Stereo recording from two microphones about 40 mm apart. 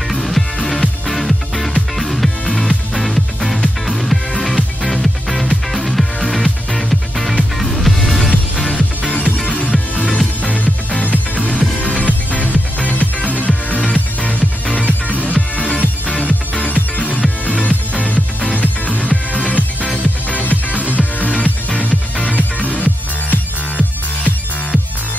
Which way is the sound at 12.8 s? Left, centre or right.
Left.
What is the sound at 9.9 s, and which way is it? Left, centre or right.
Music, left.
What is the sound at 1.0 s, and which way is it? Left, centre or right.
Music, centre.